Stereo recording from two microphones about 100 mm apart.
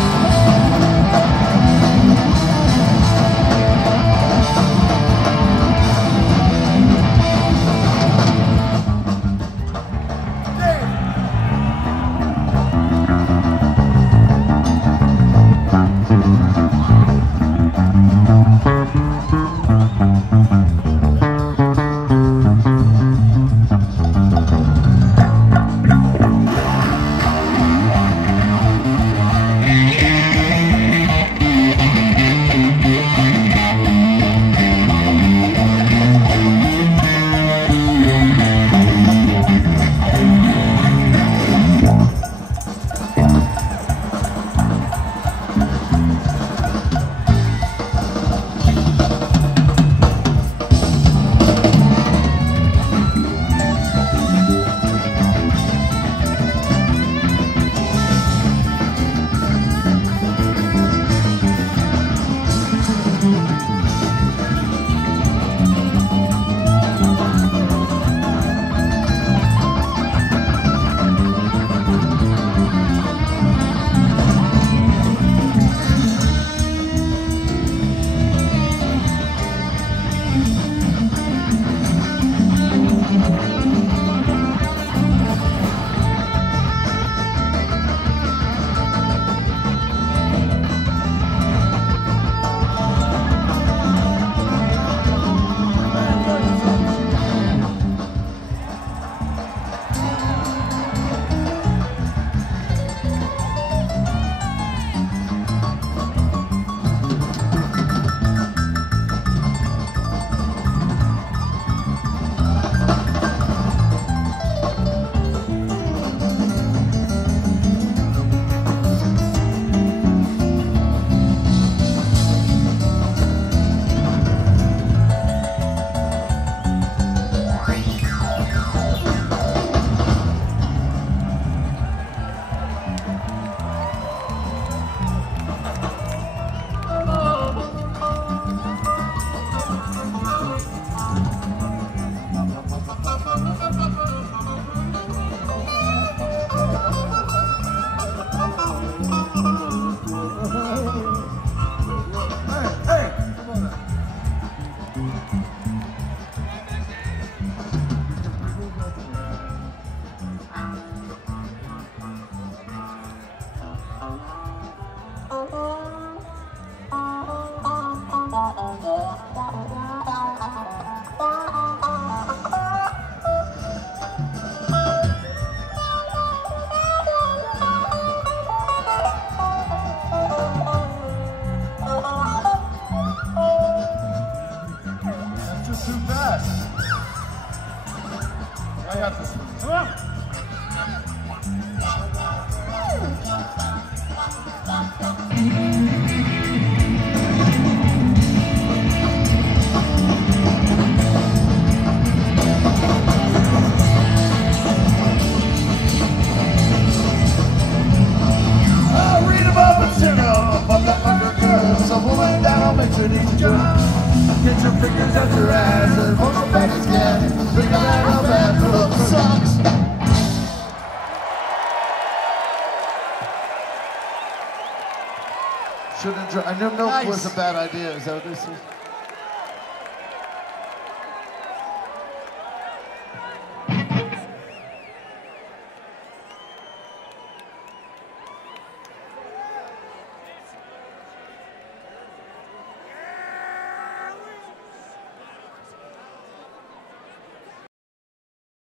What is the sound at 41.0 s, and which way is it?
Music, 45° left (ahead or behind).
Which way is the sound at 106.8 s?
10° left (ahead or behind).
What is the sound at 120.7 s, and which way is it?
Music, 40° right (ahead or behind).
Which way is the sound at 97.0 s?
10° left (ahead or behind).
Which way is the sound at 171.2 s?
10° left (ahead or behind).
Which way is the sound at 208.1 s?
50° left (ahead or behind).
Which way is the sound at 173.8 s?
45° left (ahead or behind).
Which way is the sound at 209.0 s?
35° right (ahead or behind).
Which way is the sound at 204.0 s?
10° left (ahead or behind).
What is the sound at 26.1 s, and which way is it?
Music, 45° left (ahead or behind).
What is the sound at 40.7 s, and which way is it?
Music, 30° left (ahead or behind).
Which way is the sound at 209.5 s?
60° left (ahead or behind).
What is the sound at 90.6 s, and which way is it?
Music, 35° right (ahead or behind).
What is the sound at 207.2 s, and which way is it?
Music, 50° left (ahead or behind).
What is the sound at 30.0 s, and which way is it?
Music, 35° right (ahead or behind).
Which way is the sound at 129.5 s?
10° left (ahead or behind).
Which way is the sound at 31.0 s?
70° left (ahead or behind).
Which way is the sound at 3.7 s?
10° left (ahead or behind).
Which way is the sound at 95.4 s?
30° right (ahead or behind).